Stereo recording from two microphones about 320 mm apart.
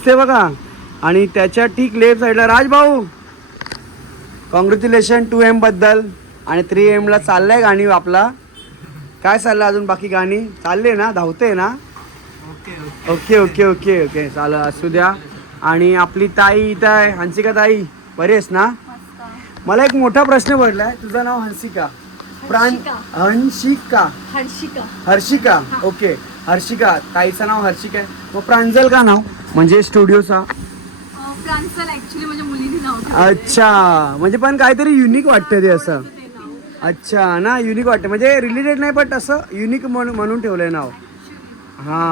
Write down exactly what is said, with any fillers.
ते बघा. आणि त्याच्या ठीक लेफ्ट साईडला राजभाऊ, कॉंग्रॅच्युलेशन टू एम बद्दल. आणि थ्री एमला चाललाय गाणी आपला. काय चाललं अजून बाकी गाणी चालले ना, धावते ना. ओके ओके ओके ओके चाल असू द्या. आणि आपली ताई इथं आहे, हंसिका ताई, बरी आहेस ना. मला एक मोठा प्रश्न पडलाय, तुझं नाव हंसिका प्राण हंशिका हर्षिका हर्षिका ओके हर्षिका, ताईचं नाव हर्षिका आहे. मग प्रांजल का नाव म्हणजे स्टुडिओचा? प्रांजल ऍक्च्युअली माझ्या मुलीने नाव. अच्छा, म्हणजे पण काहीतरी युनिक वाटतं ते असं. अच्छा ना, युनिक वाटतं म्हणजे रिलेटेड नाही बट असं युनिक म्हणून ठेवलंय नाव. हां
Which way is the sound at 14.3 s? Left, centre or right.
Right.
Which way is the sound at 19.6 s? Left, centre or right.
Centre.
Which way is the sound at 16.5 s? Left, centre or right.
Centre.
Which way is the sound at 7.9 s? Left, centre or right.
Right.